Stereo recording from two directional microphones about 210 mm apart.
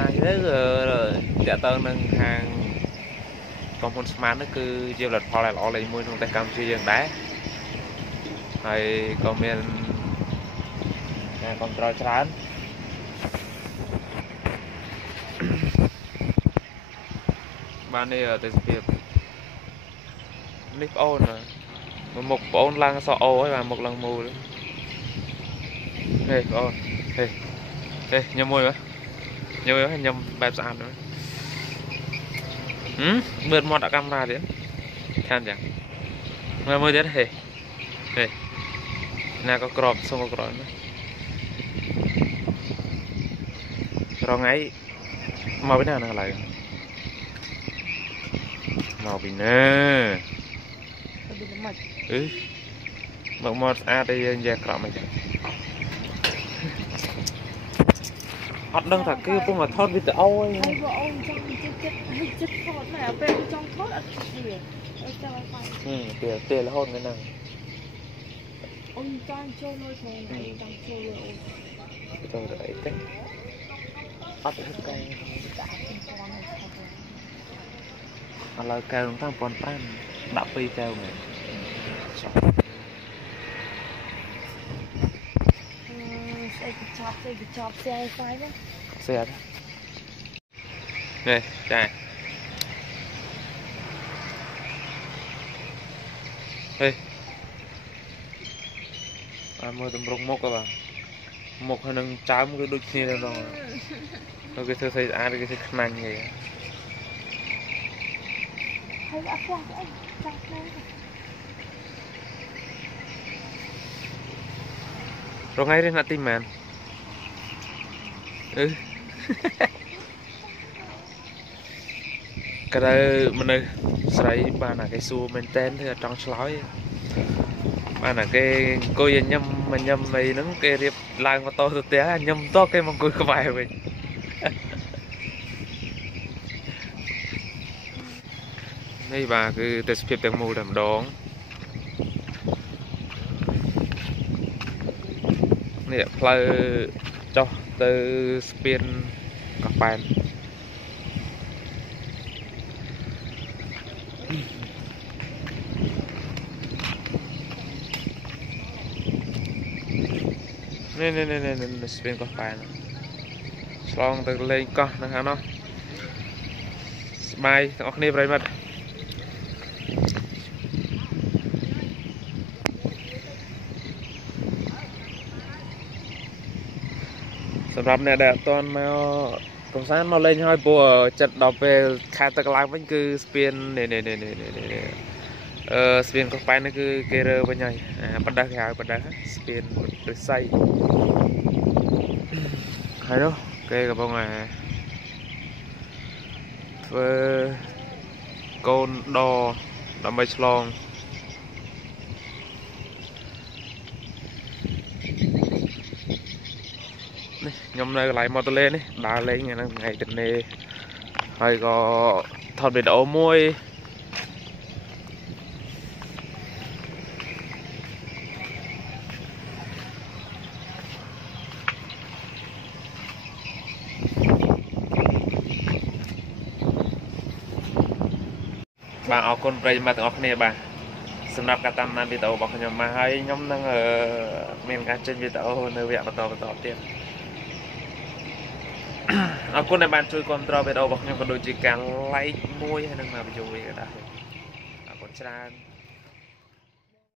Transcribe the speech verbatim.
thế giờ trả tơ nâng hàng còn một smart nó cứ chiều lật phò lại lọ lấy mua trong tay cam chi dừng đá hay còn miền còn trò chán ban đây ở tới việc clip on mà một on lang so ô ấy mà một lần mù đấy hey on hey hey nhâm môi á nhâm á nhâm bẹp sàn nữa ừm mượt mọt đã camera đấy khan chẳng mà môi đấy hey hey nè có crop xong có crop nữa rồi ngay màu bên nào nào lại màu bình nè ừ màu mọt a đây giờ crop mày hot đăng thật cứ cũng mà thốt với tụi ôi ừ tiền tiền là hôn cái nào ông trang chơi nuôi thằng này trang chơi rồi tôi đợi cái hot hết cây à là cây chúng ta còn tan đạp pi keo này chop xe chop xe phai đấy xe đó này đây hey à mua tầm rong mốc các bạn mốc hay nâng chám cái đôi kia đâu rồi nó cái thưa thấy ai cái thưa mạnh gì hay đã qua cái chặt này rồi ngay đến là tim màn ừ cái đây mình sấy ba là cái xu mình tên thì trong slói ba là cái cô gì nhâm mà nhâm này nó cái điệp lại mà to thực tế nhâm to cái mong cười có bài vậy đây bà cứ test phép tiếng mù đầm đón nè play cho từ spin các bạn nè nè nè nè nè spin các bạn xong từ lên con nó hả nó mai ở đây vậy màสำหรับเนี่ยเดี๋ยวตอนมาตรงซ้ายมาเล่นห้อยบัวจัดดอกไปขายตะกร้ามันคือสเปียนเนี่ยเนี่ยเนี่ยเนี่ยเนี่ยเออสเปียนก็ไปนั่นคือเกเรเป็นไงอ่าปัดได้ขายปัดได้สเปียนหรือไส้ใครด้วยเกกับพวกไงเออโกนดอดำใบฉลองnhom này lại mò lên đấy đá lên ngày ngày tình này hay có thọt về đậu môi bà ở con rây mà từng ở này bàสำหรับการทำงานวิดีโอบอกขยมมาให้ย่อมนั่งเออเมียนการเช่นวิดีโอในเวียบต่อต่อเตี้ยเอาคนในบ้านช่วยคอนโทรลวิดีโอบอกขยมก็โดยจีการไลค์มวยให้นั่งมาไปดูกันได้เอาคนชนะ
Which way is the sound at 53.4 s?
5° left (ahead or behind).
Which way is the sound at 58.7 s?
10° left (ahead or behind).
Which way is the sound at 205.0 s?
50° left (ahead or behind).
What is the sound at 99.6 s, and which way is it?
Speech, 20° left (ahead or behind).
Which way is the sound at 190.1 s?
15° right (ahead or behind).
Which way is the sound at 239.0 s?
Centre (ahead or behind).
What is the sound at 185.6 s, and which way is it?
Speech, centre (ahead or behind).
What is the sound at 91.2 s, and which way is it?
Speech, 5° left (ahead or behind).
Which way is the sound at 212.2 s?
5° right (ahead or behind).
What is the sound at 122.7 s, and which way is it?
Speech, 5° left (ahead or behind).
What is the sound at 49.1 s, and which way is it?
Speech, 5° left (ahead or behind).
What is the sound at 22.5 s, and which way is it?
Speech, 5° right (ahead or behind).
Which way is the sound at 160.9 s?
Centre (ahead or behind).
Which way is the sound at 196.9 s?
10° right (ahead or behind).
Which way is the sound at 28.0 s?
15° left (ahead or behind).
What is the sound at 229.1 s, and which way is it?
Speech, 5° right (ahead or behind).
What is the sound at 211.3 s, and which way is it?
Speech, 15° right (ahead or behind).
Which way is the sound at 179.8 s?
25° right (ahead or behind).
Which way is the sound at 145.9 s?
5° right (ahead or behind).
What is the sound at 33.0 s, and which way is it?
Speech, centre (ahead or behind).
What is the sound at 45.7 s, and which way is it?
Speech, 5° left (ahead or behind).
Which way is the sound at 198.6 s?
Centre (ahead or behind).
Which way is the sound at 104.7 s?
10° left (ahead or behind).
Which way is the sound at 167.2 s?
Centre (ahead or behind).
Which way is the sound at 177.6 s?
5° right (ahead or behind).